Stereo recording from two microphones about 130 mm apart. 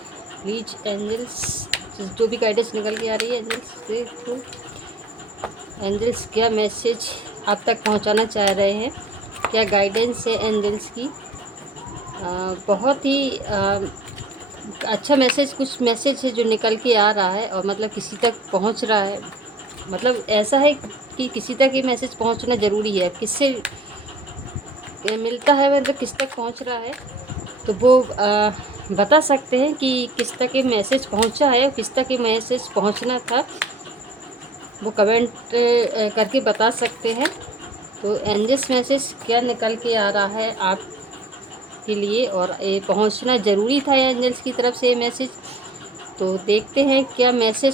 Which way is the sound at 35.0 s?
45° right (ahead or behind).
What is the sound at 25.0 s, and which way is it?
A woman's voice, 40° right (ahead or behind).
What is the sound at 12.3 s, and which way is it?
Speech, 45° right (ahead or behind).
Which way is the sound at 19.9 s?
45° right (ahead or behind).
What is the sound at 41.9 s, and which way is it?
A woman's voice, 45° right (ahead or behind).